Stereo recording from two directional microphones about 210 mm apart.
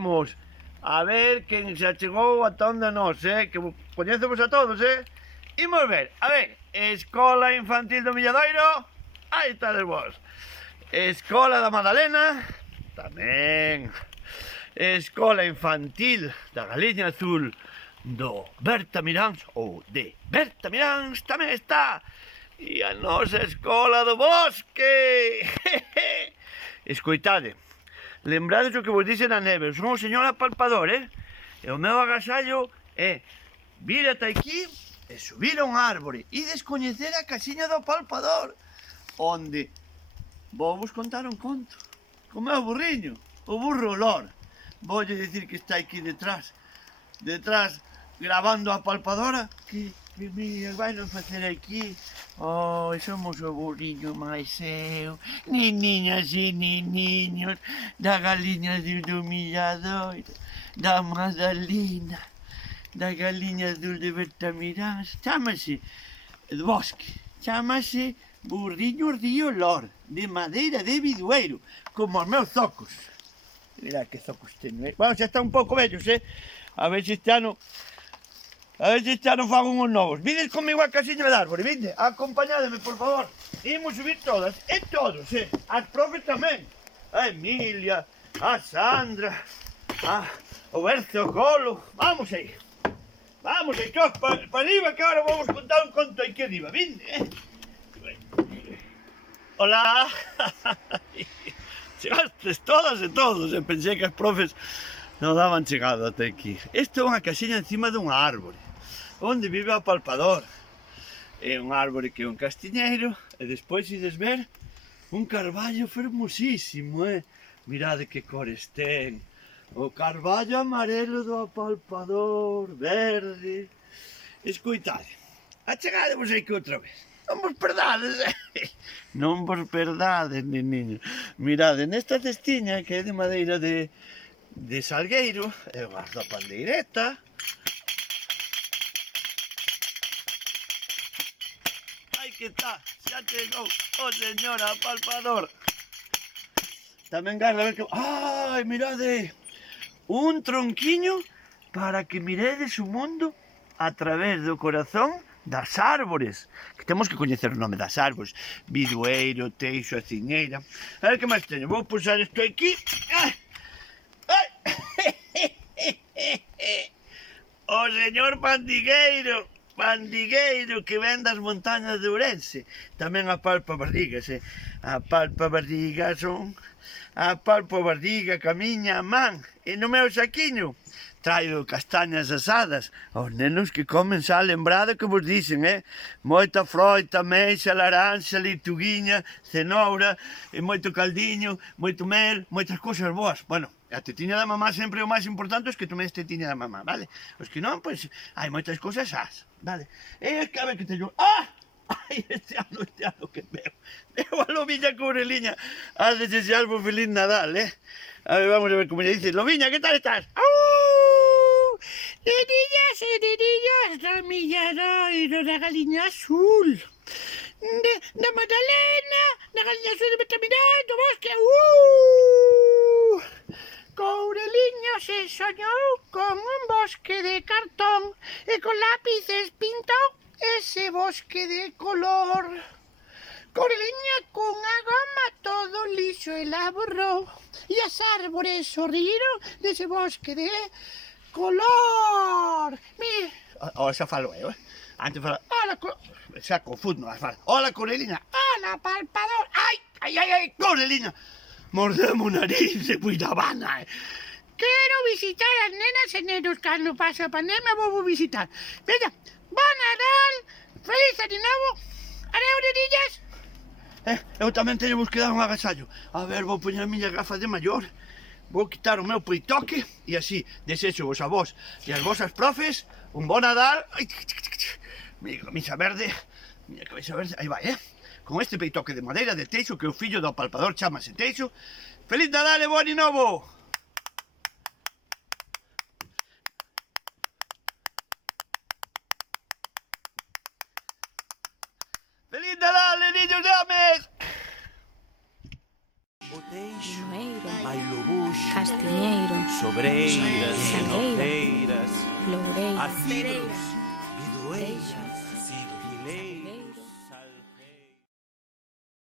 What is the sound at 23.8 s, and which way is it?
A man's voice, 15° right (ahead or behind).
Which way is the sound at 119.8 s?
20° left (ahead or behind).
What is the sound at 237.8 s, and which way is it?
A man's voice, 20° left (ahead or behind).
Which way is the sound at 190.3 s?
5° right (ahead or behind).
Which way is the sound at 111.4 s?
5° left (ahead or behind).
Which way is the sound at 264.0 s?
5° right (ahead or behind).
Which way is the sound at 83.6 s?
5° left (ahead or behind).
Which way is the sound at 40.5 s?
5° right (ahead or behind).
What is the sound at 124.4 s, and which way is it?
Speech, 30° right (ahead or behind).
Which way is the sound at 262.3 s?
Centre (ahead or behind).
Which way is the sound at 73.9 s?
20° right (ahead or behind).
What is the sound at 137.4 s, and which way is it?
Music, centre (ahead or behind).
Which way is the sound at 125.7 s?
50° right (ahead or behind).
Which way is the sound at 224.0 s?
5° left (ahead or behind).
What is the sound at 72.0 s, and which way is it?
Speech, 15° right (ahead or behind).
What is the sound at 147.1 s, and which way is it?
Speech, centre (ahead or behind).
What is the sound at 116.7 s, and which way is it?
Speech, 50° left (ahead or behind).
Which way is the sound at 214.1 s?
30° left (ahead or behind).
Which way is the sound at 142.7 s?
Centre (ahead or behind).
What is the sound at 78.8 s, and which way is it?
A man's voice, centre (ahead or behind).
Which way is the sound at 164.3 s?
5° right (ahead or behind).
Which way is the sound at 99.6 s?
5° left (ahead or behind).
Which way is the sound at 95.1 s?
Centre (ahead or behind).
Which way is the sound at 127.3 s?
15° right (ahead or behind).